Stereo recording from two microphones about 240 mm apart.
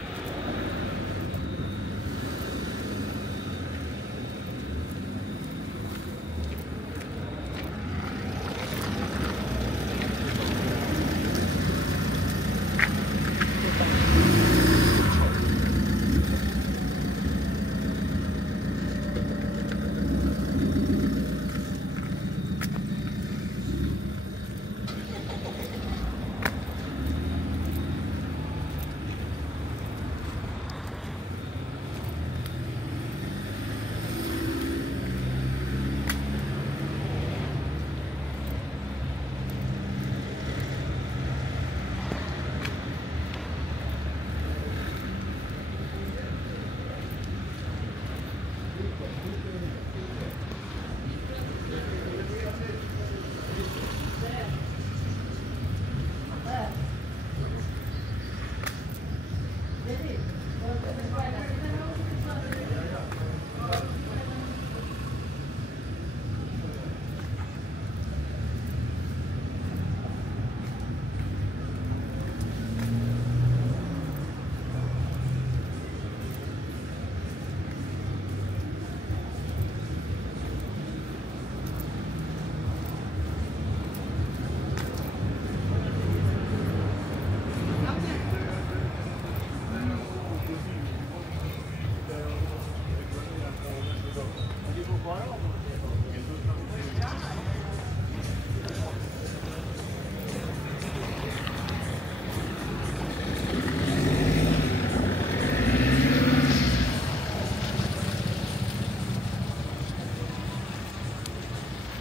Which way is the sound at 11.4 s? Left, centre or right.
Right.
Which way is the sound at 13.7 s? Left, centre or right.
Right.